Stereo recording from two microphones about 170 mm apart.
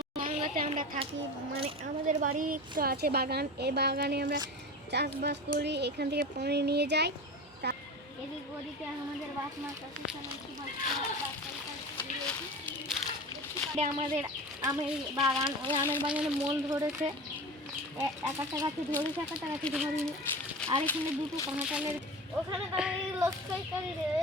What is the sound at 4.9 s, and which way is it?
A woman's voice, 80° right.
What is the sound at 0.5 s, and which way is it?
A woman's voice, 55° right (ahead or behind).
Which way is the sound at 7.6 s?
75° right (ahead or behind).